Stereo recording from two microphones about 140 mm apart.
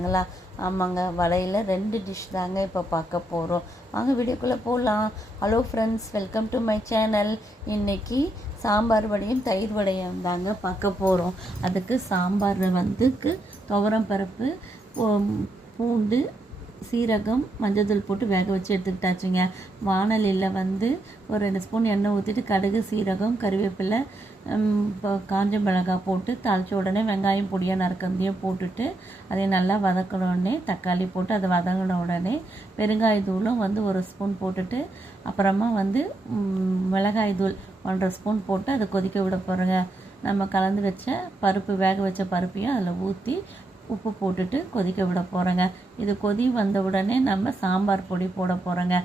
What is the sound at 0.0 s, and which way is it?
A woman's voice, 25° left (ahead or behind).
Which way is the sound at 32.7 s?
15° left (ahead or behind).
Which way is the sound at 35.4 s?
15° left (ahead or behind).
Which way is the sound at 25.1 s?
15° left (ahead or behind).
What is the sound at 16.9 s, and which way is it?
A woman's voice, 20° left (ahead or behind).